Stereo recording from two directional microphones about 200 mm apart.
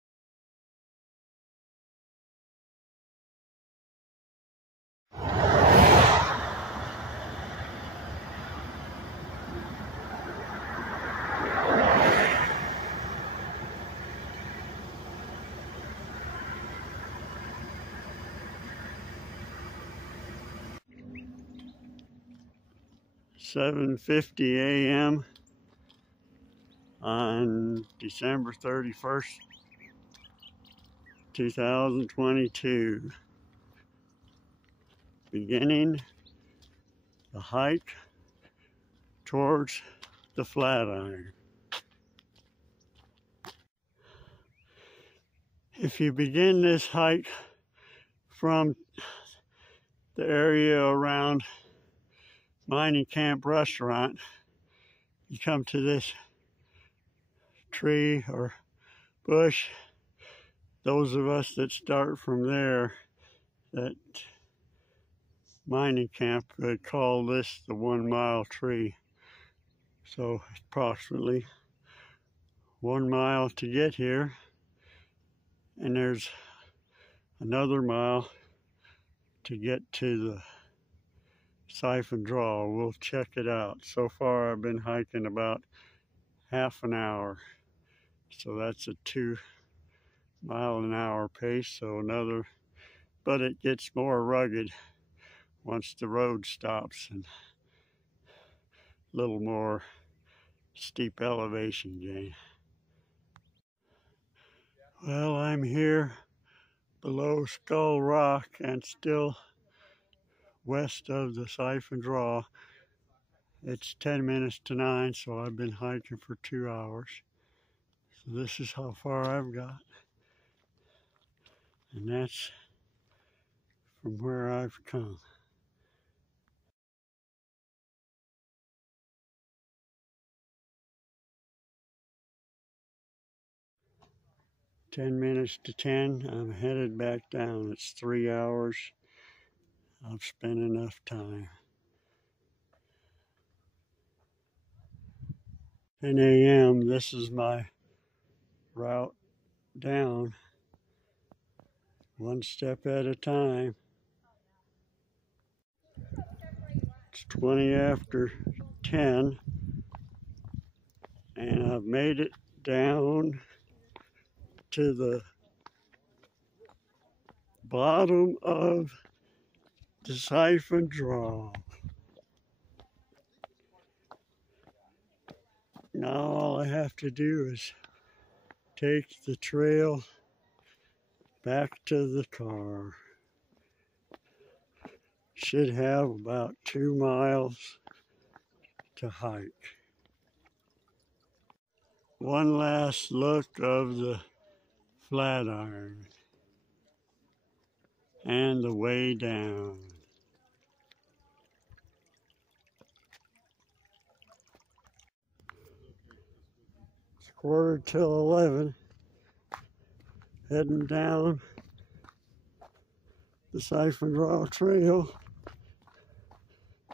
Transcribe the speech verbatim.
seven fifty a m on December thirty-first, two thousand twenty-two. Beginning the hike towards the Flatiron. If you begin this hike from the area around Mining Camp Restaurant, you come to this tree or bush. Those of us that start from there, that mining camp, would call this the one mile tree. So approximately one mile to get here, and there's another mile to get to the siphon draw. We'll check it out. So far I've been hiking about half an hour, so that's a two mile an hour pace. So another, but it gets more rugged once the road stops and a little more steep elevation gain. Well, I'm here below Skull Rock and still west of the siphon draw. It's ten minutes to nine, so I've been hiking for two hours. So this is how far I've got. And that's from where I've come. ten minutes to ten, I'm headed back down. It's three hours. I've spent enough time. ten a m, this is my route down. One step at a time. It's twenty after ten, and I've made it down to the bottom of the siphon draw. Now all I have to do is take the trail back to the car. Should have about two miles to hike. One last look of the Flatiron and the way down. It's quarter till eleven. Heading down the Siphon Draw Trail.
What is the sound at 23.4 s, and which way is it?
Speech, centre (ahead or behind).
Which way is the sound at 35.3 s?
Centre (ahead or behind).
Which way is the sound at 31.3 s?
Centre (ahead or behind).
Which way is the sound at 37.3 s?
Centre (ahead or behind).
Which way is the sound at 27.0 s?
Centre (ahead or behind).